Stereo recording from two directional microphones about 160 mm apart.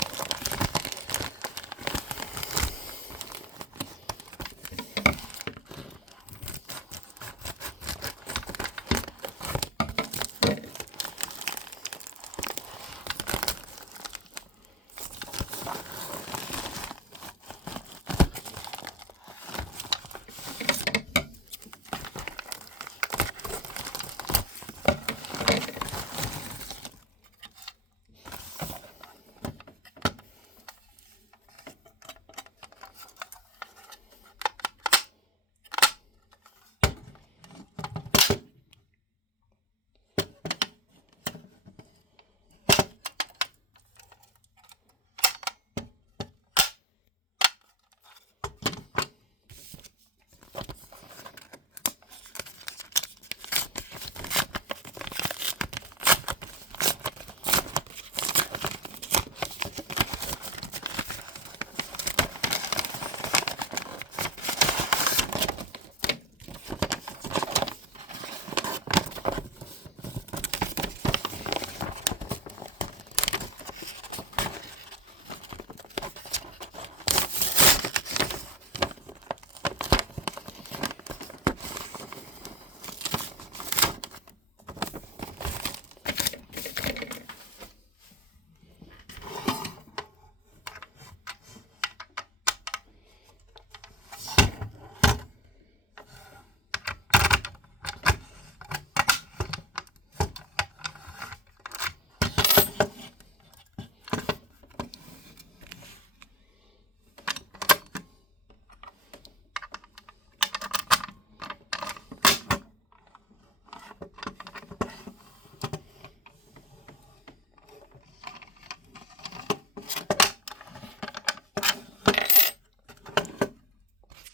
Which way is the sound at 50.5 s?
35° right (ahead or behind).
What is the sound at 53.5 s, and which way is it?
Scissors, 15° left (ahead or behind).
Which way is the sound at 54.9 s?
5° right (ahead or behind).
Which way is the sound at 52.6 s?
20° left (ahead or behind).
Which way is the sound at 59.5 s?
45° right (ahead or behind).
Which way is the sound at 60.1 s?
20° right (ahead or behind).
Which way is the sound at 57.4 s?
25° right (ahead or behind).